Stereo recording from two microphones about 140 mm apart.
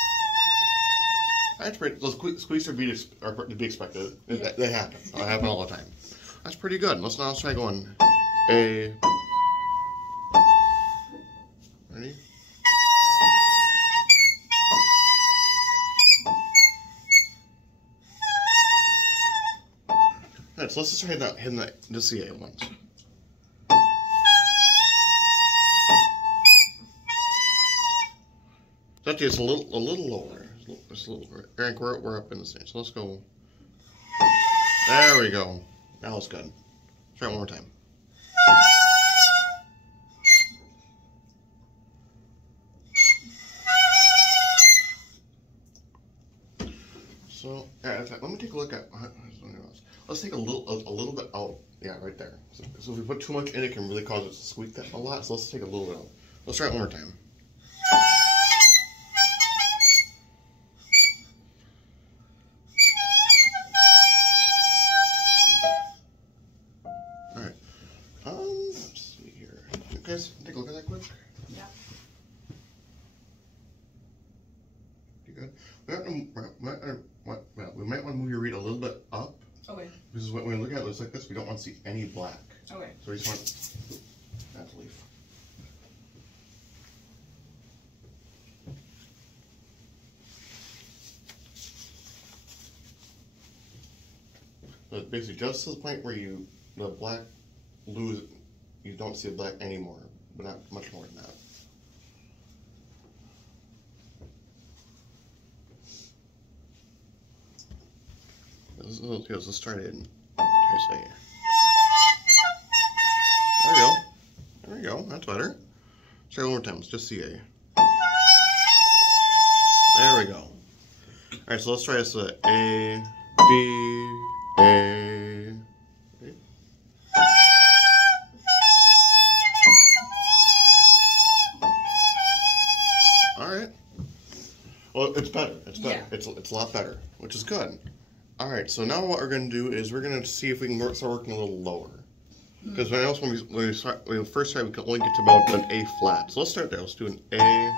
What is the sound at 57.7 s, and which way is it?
Music, 15° left (ahead or behind).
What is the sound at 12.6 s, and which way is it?
Music, 20° left (ahead or behind).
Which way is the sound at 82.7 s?
15° left (ahead or behind).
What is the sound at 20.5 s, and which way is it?
Speech, 20° right (ahead or behind).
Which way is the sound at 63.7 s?
20° left (ahead or behind).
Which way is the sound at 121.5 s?
15° right (ahead or behind).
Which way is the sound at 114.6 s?
15° right (ahead or behind).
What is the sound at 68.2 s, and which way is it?
Bird, 20° right (ahead or behind).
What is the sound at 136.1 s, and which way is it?
Speech, 20° right (ahead or behind).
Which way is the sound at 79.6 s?
15° left (ahead or behind).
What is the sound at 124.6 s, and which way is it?
Music, 10° right (ahead or behind).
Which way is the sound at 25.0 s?
20° left (ahead or behind).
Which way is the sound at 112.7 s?
15° left (ahead or behind).